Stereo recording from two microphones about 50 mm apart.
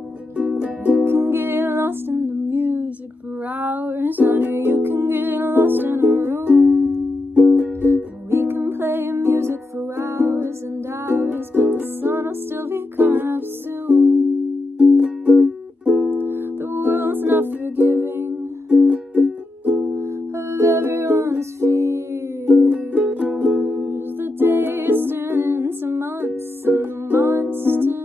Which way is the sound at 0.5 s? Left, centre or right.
Right.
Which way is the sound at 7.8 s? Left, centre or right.
Right.